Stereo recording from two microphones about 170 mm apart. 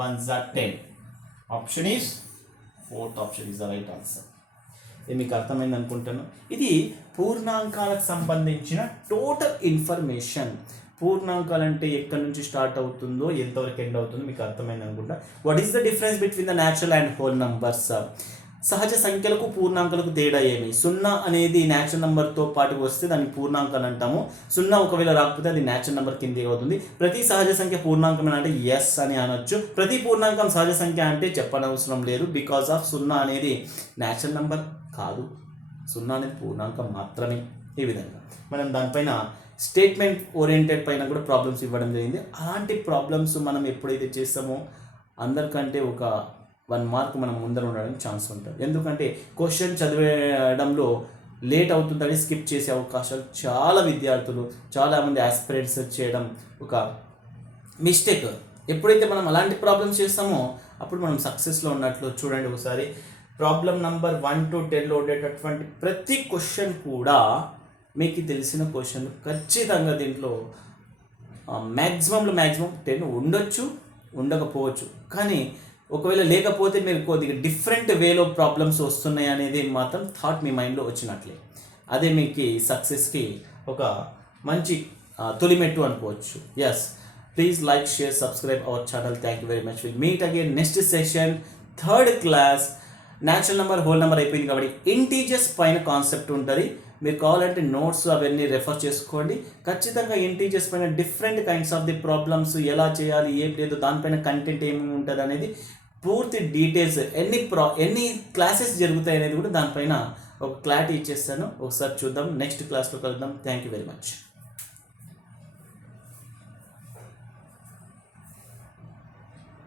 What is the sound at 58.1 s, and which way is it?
Speech, 20° left (ahead or behind).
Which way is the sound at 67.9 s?
20° left (ahead or behind).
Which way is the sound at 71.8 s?
15° left (ahead or behind).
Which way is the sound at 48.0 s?
15° left (ahead or behind).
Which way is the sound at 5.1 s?
25° right (ahead or behind).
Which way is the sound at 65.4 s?
15° left (ahead or behind).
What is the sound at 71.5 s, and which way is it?
Speech, 15° left (ahead or behind).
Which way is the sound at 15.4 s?
15° left (ahead or behind).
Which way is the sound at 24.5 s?
15° left (ahead or behind).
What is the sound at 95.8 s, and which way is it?
Speech, 15° left (ahead or behind).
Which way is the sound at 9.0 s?
15° left (ahead or behind).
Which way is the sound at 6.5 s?
10° left (ahead or behind).